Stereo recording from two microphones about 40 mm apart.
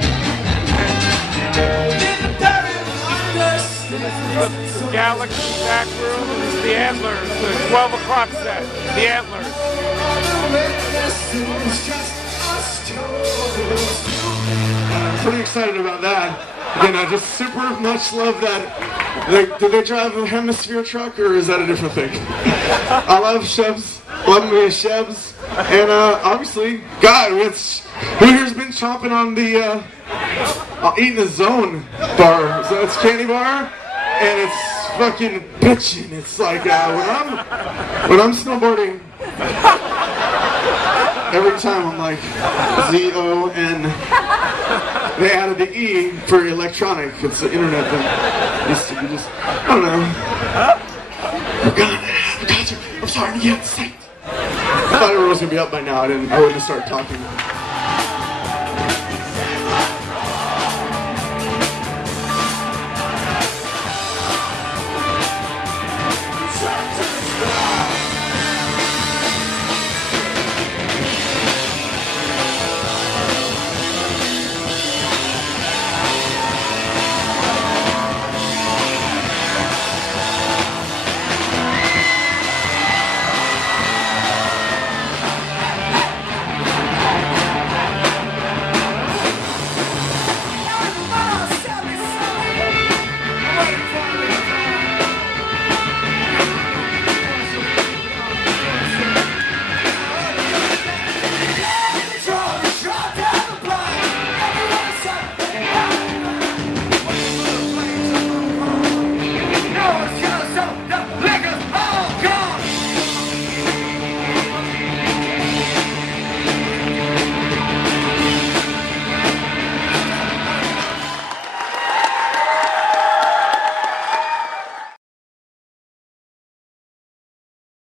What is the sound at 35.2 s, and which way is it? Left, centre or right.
Speech, right.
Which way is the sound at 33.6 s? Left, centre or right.
Centre.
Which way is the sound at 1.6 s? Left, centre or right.
Centre.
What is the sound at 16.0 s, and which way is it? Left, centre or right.
A man's voice, right.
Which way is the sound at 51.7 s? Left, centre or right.
Right.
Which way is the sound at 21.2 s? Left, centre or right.
Right.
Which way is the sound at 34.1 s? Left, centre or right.
Centre.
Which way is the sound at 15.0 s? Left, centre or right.
Centre.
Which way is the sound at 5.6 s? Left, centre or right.
Centre.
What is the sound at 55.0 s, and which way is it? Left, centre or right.
A man's voice, right.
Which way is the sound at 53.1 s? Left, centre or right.
Right.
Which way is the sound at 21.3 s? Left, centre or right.
Right.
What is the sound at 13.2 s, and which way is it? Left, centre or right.
Music, centre.